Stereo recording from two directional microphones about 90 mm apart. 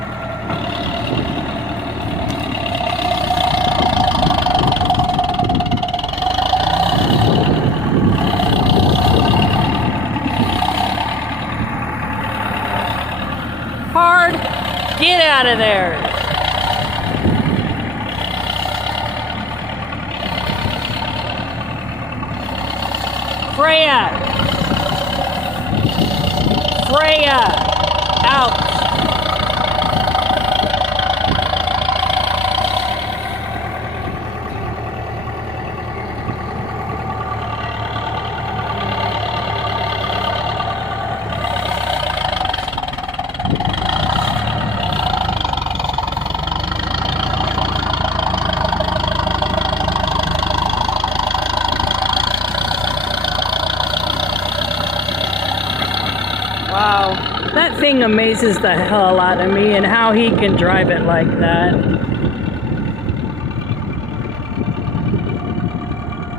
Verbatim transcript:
Hard, get out of there. Freya. Freya. Out. Wow, that thing amazes the hell out of me, and how he can drive it like that.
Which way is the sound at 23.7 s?
5° right (ahead or behind).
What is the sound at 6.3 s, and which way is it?
Vehicle, 90° right.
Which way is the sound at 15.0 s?
Centre (ahead or behind).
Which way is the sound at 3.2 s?
60° right (ahead or behind).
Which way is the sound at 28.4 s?
90° right.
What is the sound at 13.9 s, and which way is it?
Vehicle, 10° right (ahead or behind).